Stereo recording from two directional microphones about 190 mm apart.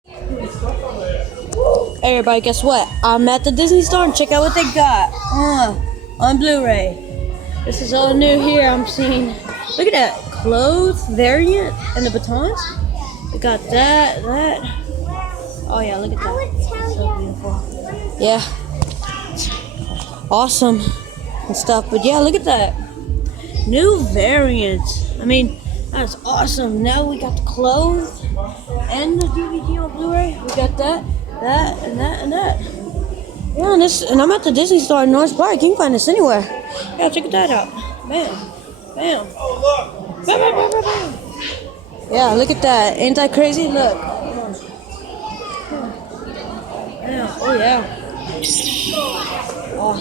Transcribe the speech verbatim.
Hey everybody, guess what? I'm at the Disney store and check out what they got uh, on Blu-ray. This is all new here. I'm seeing, look at that clothes variant and the batons. We got that, that. Oh yeah, look at that. So beautiful. Yeah. Awesome and stuff. But yeah, look at that. New variants. I mean, that's awesome. Now we got the clothes and the D V D on Blu-ray. We got that. That and that and that. Yeah, and, this, and I'm at the Disney store in North Park. You can find this anywhere. Yeah, check that out. Bam. Bam. Oh, look. Bam, bam, bam, bam, bam. Yeah, look at that. Ain't that crazy? Look. Yeah. Oh, yeah. Awesome.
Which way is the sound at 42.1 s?
20° right (ahead or behind).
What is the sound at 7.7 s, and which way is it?
Speech, 15° left (ahead or behind).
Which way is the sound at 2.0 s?
25° right (ahead or behind).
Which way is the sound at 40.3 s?
35° left (ahead or behind).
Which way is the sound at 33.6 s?
25° right (ahead or behind).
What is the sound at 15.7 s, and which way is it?
Speech, 40° left (ahead or behind).